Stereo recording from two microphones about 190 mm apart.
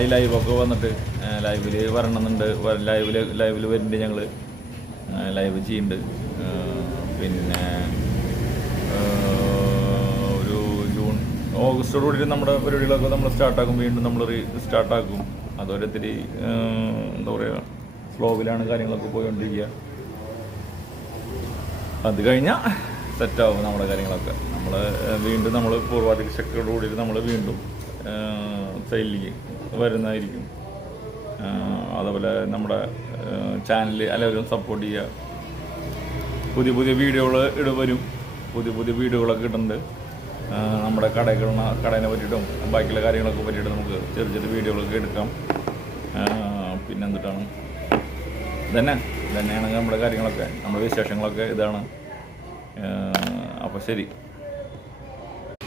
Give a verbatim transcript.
ലൈവൊക്കെ വന്നിട്ട് ലൈവിൽ വരണമെന്നുണ്ട്, ലൈവിൽ ലൈവിൽ വരുന്നുണ്ട്, ഞങ്ങൾ ലൈവ് ചെയ്യുന്നുണ്ട്. പിന്നെ ഒരു ജൂൺ ഓഗസ്റ്റോട് കൂടിയിട്ട് നമ്മുടെ പരിപാടികളൊക്കെ നമ്മൾ സ്റ്റാർട്ടാക്കും, വീണ്ടും നമ്മൾ റീ സ്റ്റാർട്ടാക്കും. അതൊരിത്തിരി എന്താ പറയുക ഫ്ലോവിലാണ് കാര്യങ്ങളൊക്കെ പോയിക്കൊണ്ടിരിക്കുക. അത് കഴിഞ്ഞാൽ സെറ്റാവും നമ്മുടെ കാര്യങ്ങളൊക്കെ. നമ്മൾ വീണ്ടും നമ്മൾ പൂർവാധിക ശക്തിയോട് കൂടിയിട്ട് നമ്മൾ വീണ്ടും സെയിലിലേക്ക് വരുന്നതായിരിക്കും. അതുപോലെ നമ്മുടെ ചാനൽ എല്ലാവരും സപ്പോർട്ട് ചെയ്യുക. പുതിയ പുതിയ വീഡിയോകൾ ഇട വരും, പുതിയ പുതിയ വീഡിയോകളൊക്കെ ഇടുന്നുണ്ട്. നമ്മുടെ കടകൾ കടേനെ പറ്റിയിട്ടും ബാക്കിയുള്ള കാര്യങ്ങളൊക്കെ പറ്റിയിട്ട് നമുക്ക് ചെറിയ ചെറിയ വീഡിയോകളൊക്കെ എടുക്കാം. പിന്നെ എന്തിട്ടാണ് ഇതന്നെ തന്നെയാണ് നമ്മുടെ കാര്യങ്ങളൊക്കെ, നമ്മുടെ വിശേഷങ്ങളൊക്കെ ഇതാണ്. അപ്പോൾ ശരി.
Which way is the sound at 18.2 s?
15° left (ahead or behind).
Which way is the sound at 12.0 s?
10° left (ahead or behind).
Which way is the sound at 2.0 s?
5° left (ahead or behind).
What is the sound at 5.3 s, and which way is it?
Speech, 5° left (ahead or behind).